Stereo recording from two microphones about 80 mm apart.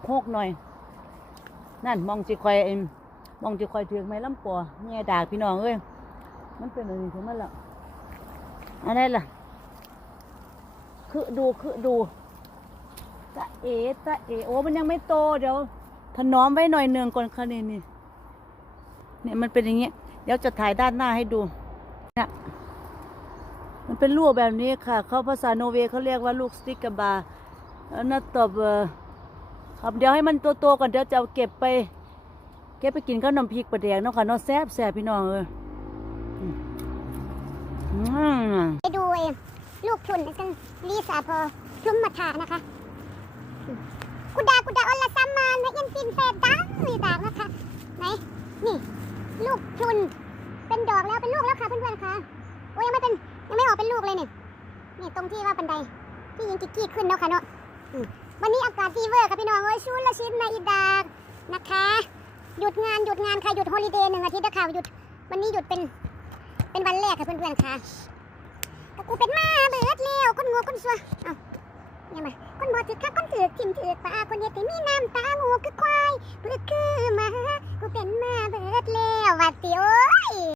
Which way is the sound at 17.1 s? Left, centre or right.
Centre.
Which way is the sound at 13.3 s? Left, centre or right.
Centre.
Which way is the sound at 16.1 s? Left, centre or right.
Right.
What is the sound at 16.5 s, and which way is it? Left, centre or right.
Speech, right.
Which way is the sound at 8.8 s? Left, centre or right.
Left.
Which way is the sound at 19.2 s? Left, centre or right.
Centre.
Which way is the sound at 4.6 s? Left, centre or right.
Centre.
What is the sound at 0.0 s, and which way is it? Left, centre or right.
Speech, left.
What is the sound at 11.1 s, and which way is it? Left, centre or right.
Speech, left.